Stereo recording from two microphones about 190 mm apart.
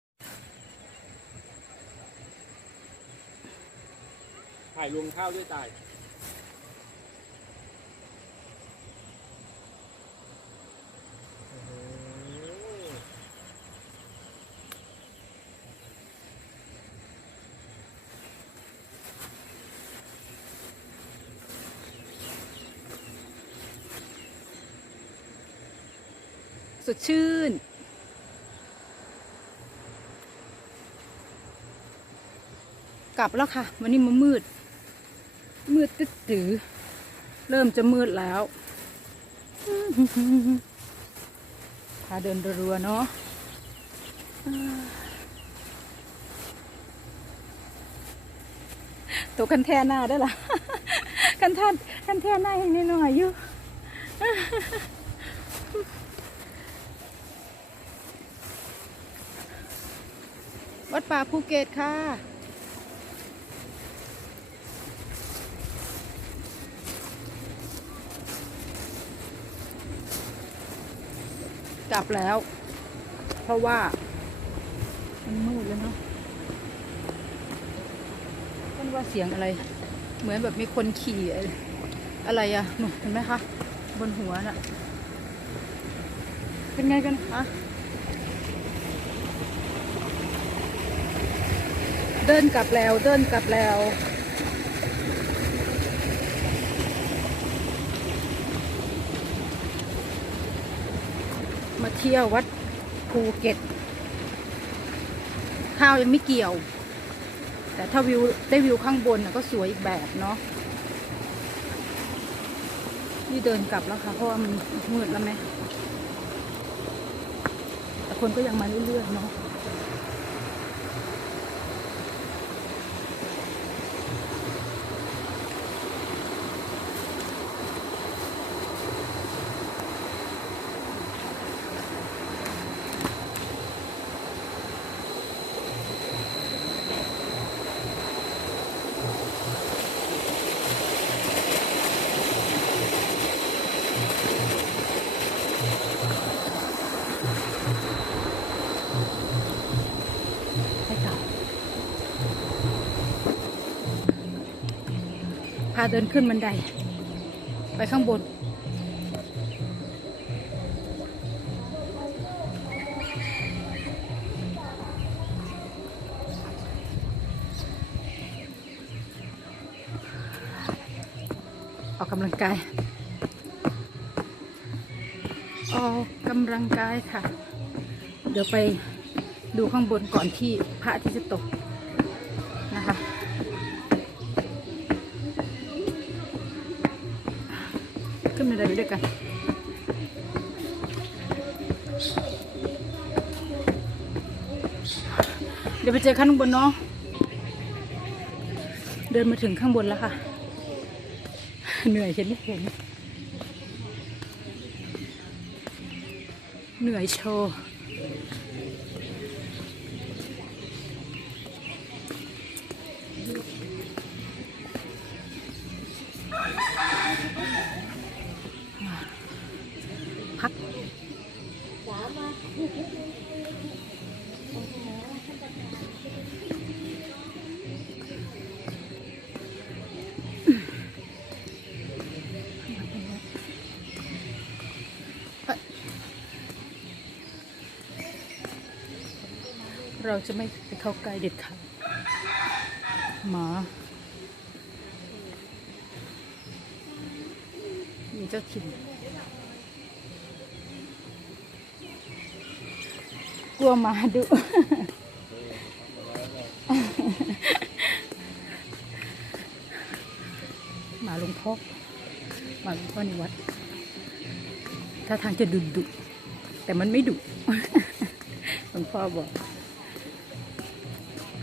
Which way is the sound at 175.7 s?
5° right (ahead or behind).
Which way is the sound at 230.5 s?
10° right (ahead or behind).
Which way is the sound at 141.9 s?
35° left (ahead or behind).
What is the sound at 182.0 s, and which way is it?
Music, 10° right (ahead or behind).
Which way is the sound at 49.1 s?
Centre (ahead or behind).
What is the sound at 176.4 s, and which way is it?
Speech, 5° right (ahead or behind).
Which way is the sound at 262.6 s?
5° right (ahead or behind).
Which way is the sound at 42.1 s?
5° right (ahead or behind).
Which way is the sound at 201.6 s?
Centre (ahead or behind).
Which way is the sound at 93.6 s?
55° right (ahead or behind).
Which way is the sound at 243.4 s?
5° left (ahead or behind).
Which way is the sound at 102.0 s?
5° right (ahead or behind).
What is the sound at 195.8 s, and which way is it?
Speech, centre (ahead or behind).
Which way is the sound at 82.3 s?
Centre (ahead or behind).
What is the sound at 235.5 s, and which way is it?
Dog, 20° right (ahead or behind).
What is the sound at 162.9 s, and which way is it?
Music, 55° left (ahead or behind).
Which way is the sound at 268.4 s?
10° right (ahead or behind).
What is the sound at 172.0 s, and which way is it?
Music, 5° right (ahead or behind).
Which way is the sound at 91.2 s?
45° right (ahead or behind).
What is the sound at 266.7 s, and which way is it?
Speech, 10° right (ahead or behind).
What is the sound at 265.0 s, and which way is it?
Speech, 5° right (ahead or behind).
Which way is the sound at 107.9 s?
10° right (ahead or behind).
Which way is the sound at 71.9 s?
10° right (ahead or behind).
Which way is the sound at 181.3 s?
10° right (ahead or behind).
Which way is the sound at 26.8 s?
Centre (ahead or behind).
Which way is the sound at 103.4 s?
5° right (ahead or behind).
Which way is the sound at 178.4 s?
10° right (ahead or behind).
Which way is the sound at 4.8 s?
30° right (ahead or behind).